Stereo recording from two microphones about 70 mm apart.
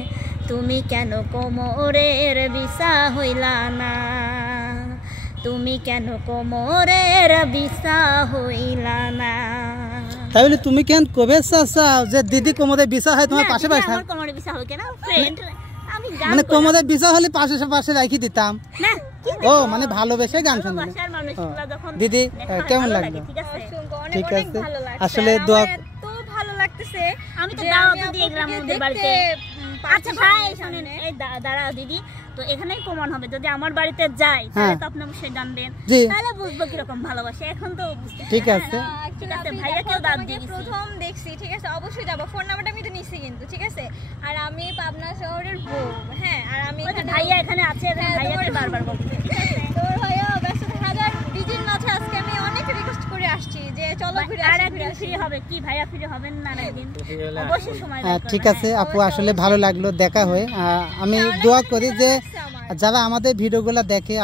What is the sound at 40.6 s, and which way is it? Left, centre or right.
Speech, right.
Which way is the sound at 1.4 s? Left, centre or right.
Right.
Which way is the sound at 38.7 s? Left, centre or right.
Right.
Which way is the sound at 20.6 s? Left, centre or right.
Right.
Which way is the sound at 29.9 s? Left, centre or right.
Right.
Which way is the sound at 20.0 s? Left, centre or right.
Right.